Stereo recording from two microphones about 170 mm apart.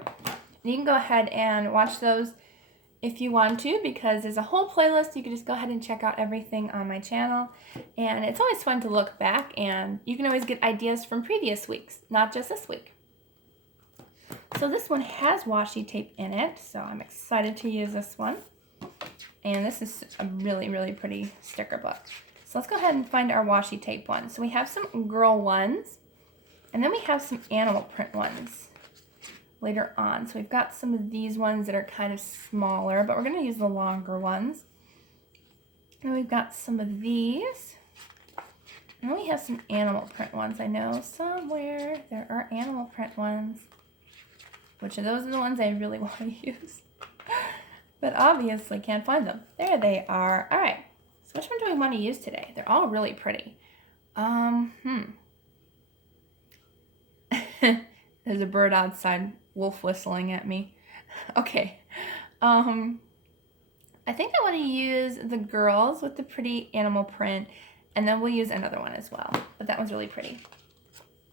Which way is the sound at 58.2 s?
45° right (ahead or behind).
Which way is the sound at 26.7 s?
45° right (ahead or behind).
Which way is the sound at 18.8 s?
25° right (ahead or behind).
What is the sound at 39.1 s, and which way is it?
A woman's voice, 50° right (ahead or behind).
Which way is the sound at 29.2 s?
25° right (ahead or behind).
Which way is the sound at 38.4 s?
25° right (ahead or behind).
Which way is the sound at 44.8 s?
50° right (ahead or behind).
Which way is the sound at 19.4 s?
50° right (ahead or behind).